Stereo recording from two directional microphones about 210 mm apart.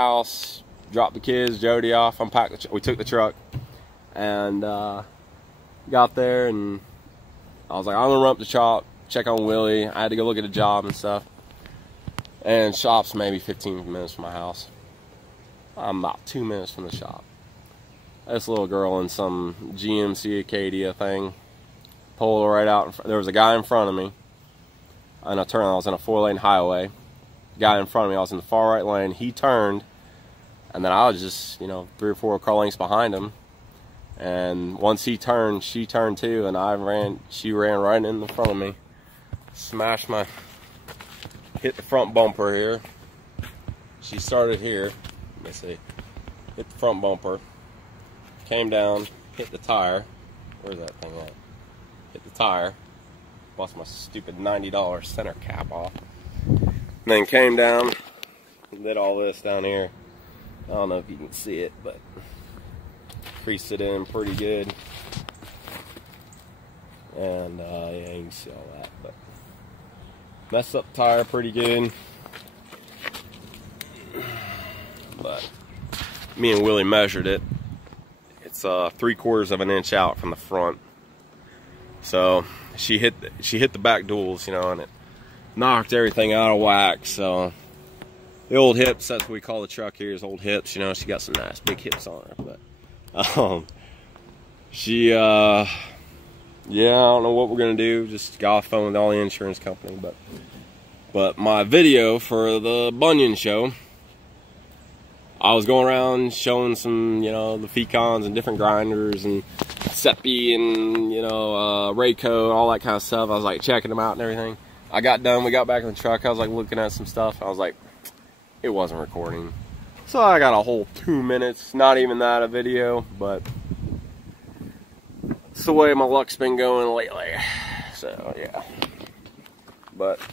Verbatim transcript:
house, dropped the kids, Jody off, unpacked the, we took the truck, and uh, got there, and I was like, I'm gonna run up to Chop, check on Willie. I had to go look at a job and stuff, and shop's maybe fifteen minutes from my house. I'm about two minutes from the shop. This little girl in some G M C Acadia thing pulled right out in front. There was a guy in front of me, and I turned. I was in a four-lane highway. The guy in front of me, I was in the far right lane. He turned, and then I was just, you know, three or four car lengths behind him. And once he turned, she turned too, and I ran. She ran right in the front of me, smashed my, hit the front bumper here. She started here. Let me see. Hit the front bumper. Came down, hit the tire. Where's that thing at? Hit the tire. Lost my stupid ninety dollar center cap off. And then came down, did all this down here. I don't know if you can see it, but creased it in pretty good. And uh, yeah, you can see all that. But messed up the tire pretty good. But me and Willie measured it. It's uh, three quarters of an inch out from the front. So she hit she hit the back duals, you know, and it knocked everything out of whack. So the old hips, that's what we call the truck here, is old hips. You know, she got some nice big hips on her. But um, she, uh, yeah, I don't know what we're gonna do. Just got off the phone with all the insurance company. But but my video for the Bunyan show, I was going around showing some, you know, the Fecons and different grinders and Seppi and, you know, uh, Rayco and all that kind of stuff. I was like checking them out and everything. I got done, we got back in the truck, I was like looking at some stuff. I was like, it wasn't recording. So I got a whole two minutes, not even that a video, but it's the way my luck's been going lately. So yeah. But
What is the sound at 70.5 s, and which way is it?
Speech, 40° left (ahead or behind).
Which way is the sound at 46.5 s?
30° right (ahead or behind).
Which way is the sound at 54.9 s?
5° right (ahead or behind).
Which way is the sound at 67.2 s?
35° left (ahead or behind).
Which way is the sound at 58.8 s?
40° left (ahead or behind).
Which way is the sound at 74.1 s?
30° left (ahead or behind).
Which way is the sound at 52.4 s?
25° right (ahead or behind).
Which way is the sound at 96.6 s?
10° right (ahead or behind).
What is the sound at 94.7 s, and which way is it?
Speech, centre (ahead or behind).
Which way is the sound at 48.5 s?
30° right (ahead or behind).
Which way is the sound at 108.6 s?
Centre (ahead or behind).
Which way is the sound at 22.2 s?
Centre (ahead or behind).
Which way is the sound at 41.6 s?
10° right (ahead or behind).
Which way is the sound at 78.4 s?
Centre (ahead or behind).